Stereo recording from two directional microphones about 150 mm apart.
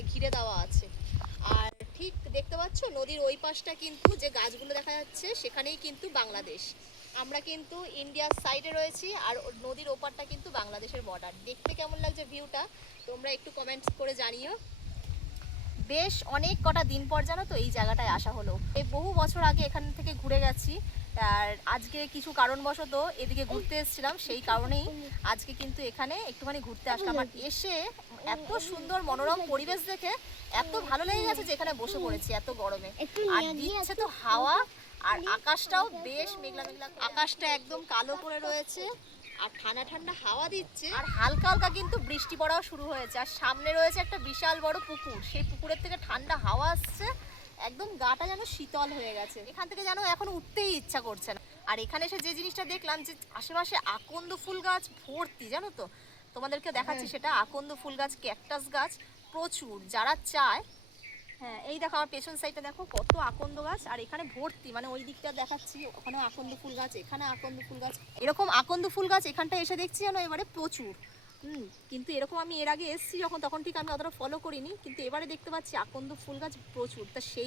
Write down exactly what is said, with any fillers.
ঘিরে দেওয়া আছে। আর ঠিক দেখতে পাচ্ছ নদীর ওই পাশটা কিন্তু যে গাছগুলো দেখা যাচ্ছে সেখানেই কিন্তু বাংলাদেশ। আমরা কিন্তু ইন্ডিয়ার সাইডে রয়েছি আর নদীর ওপারটা কিন্তু বাংলাদেশের বর্ডার। দেখতে কেমন লাগছে ভিউটা তোমরা একটু কমেন্টস করে জানিও। বেশ অনেক কটা দিন পর জানো তো এই জায়গাটায় আসা হলো। এই বহু বছর আগে এখান থেকে ঘুরে গেছি, আর আজকে কিছু কারণবশত এদিকে ঘুরতে এসেছিলাম, সেই কারণেই আজকে কিন্তু এখানে একটুখানি ঘুরতে আসলাম। আর এসে এত সুন্দর মনোরম পরিবেশ দেখে এত ভালো লেগে গেছে যে এখানে বসে পড়েছি এত গরমে। আর দিচ্ছে তো হাওয়া, আর আকাশটাও বেশ মেঘলা মেঘলা, আকাশটা একদম কালো করে রয়েছে আর ঠান্ডা ঠান্ডা হাওয়া দিচ্ছে, আর হালকা হালকা কিন্তু বৃষ্টি পড়াও শুরু হয়েছে। আর সামনে রয়েছে একটা বিশাল বড় পুকুর, সেই পুকুরের থেকে ঠান্ডা হাওয়া আসছে, একদম গাটা যেন শীতল হয়ে গেছে। এখান থেকে যেন এখন উঠতেই ইচ্ছা করছে না। আর এখানে এসে যে জিনিসটা দেখলাম যে আশেপাশে আকন্দ ফুল গাছ ভর্তি, জানো তো তোমাদেরকে দেখাচ্ছি সেটা। আকন্দ ফুল গাছ, ক্যাকটাস গাছ প্রচুর, যারা চায়। হ্যাঁ এই দেখো আমার পেছন সাইডটা দেখো কত আকন্দ গাছ, আর এখানে ভর্তি, মানে ওই দিকটা দেখাচ্ছি ওখানে আকন্দ ফুল গাছ, এখানে আকন্দ ফুল গাছ, এরকম আকন্দ ফুল গাছ এখানটা এসে দেখছি যেন এবারে প্রচুর। হুম কিন্তু এরকম আমি এর আগে এসেছি যখন, তখন ঠিক আমি অতটা ফলো করিনি, কিন্তু এবারে দেখতে পাচ্ছি আকন্দ ফুল গাছ প্রচুর। তা সেই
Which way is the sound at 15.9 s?
10° left (ahead or behind).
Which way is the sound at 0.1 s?
65° left (ahead or behind).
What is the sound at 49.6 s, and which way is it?
Speech, 15° left (ahead or behind).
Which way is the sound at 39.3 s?
40° left (ahead or behind).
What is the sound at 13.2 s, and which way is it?
Speech, 90° left.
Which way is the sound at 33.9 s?
10° left (ahead or behind).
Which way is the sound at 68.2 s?
15° right (ahead or behind).